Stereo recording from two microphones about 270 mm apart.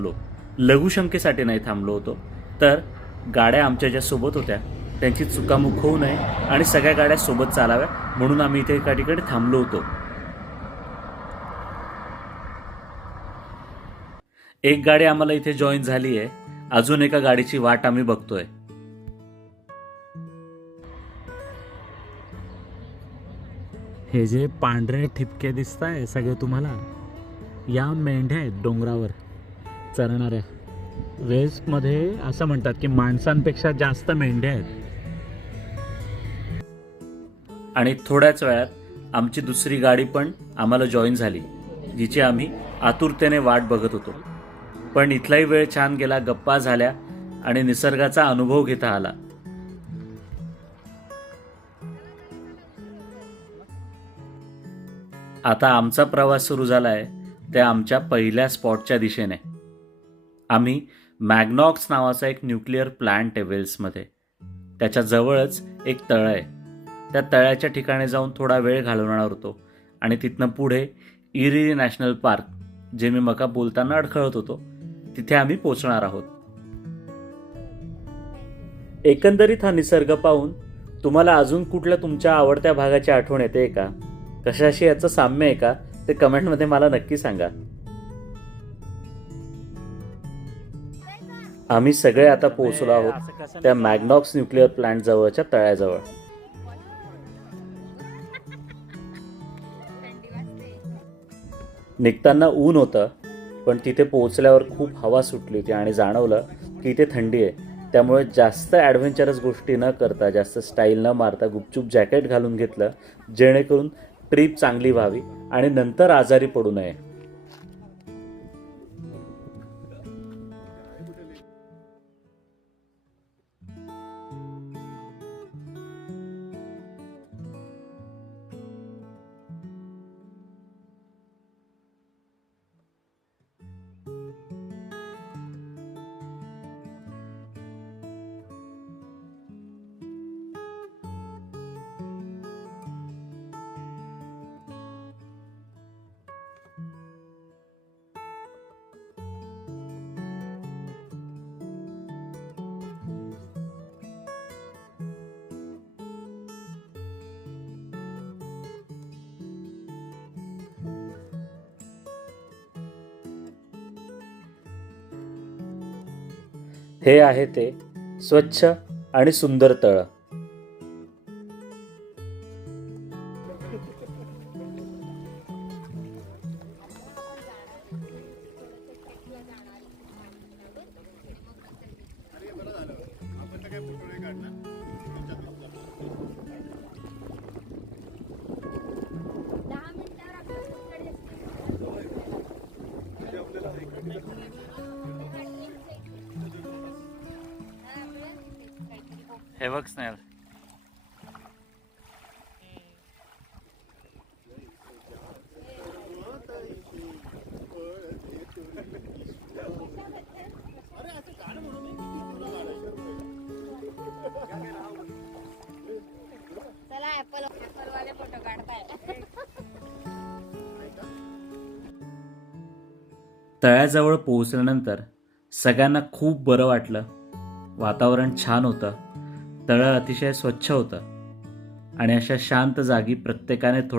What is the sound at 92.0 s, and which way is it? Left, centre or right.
Speech, centre.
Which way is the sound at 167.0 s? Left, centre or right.
Centre.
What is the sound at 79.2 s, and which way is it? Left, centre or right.
Speech, centre.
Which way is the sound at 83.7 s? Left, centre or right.
Centre.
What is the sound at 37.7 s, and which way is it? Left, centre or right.
Speech, centre.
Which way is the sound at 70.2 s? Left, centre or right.
Centre.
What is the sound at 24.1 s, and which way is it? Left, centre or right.
Speech, centre.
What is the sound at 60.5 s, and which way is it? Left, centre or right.
Speech, centre.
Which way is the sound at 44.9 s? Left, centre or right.
Centre.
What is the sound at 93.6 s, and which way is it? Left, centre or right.
Speech, centre.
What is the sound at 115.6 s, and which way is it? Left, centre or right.
Speech, centre.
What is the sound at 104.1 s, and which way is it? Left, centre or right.
Speech, centre.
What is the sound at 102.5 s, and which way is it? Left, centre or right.
Speech, centre.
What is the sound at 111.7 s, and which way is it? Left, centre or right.
Speech, centre.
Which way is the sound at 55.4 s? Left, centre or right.
Centre.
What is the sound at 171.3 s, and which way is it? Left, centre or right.
Music, centre.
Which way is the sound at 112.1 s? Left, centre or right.
Centre.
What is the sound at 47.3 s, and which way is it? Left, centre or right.
Speech, centre.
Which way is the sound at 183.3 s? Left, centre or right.
Left.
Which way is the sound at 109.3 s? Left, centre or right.
Centre.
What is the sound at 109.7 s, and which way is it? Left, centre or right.
Speech, centre.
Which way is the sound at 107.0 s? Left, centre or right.
Centre.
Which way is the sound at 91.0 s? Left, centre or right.
Centre.